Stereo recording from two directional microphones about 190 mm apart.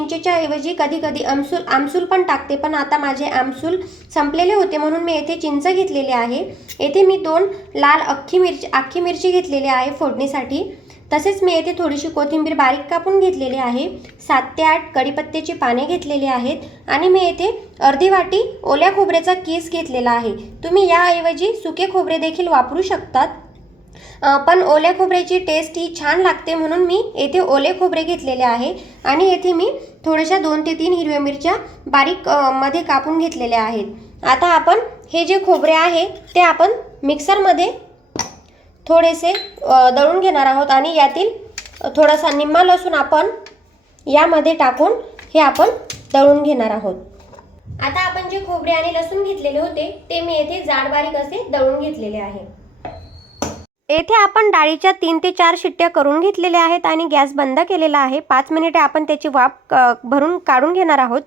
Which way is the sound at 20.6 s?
Centre (ahead or behind).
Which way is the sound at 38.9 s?
Centre (ahead or behind).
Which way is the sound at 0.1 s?
Centre (ahead or behind).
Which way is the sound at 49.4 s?
30° left (ahead or behind).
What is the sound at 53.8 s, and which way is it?
A child's voice, 10° right (ahead or behind).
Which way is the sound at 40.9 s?
Centre (ahead or behind).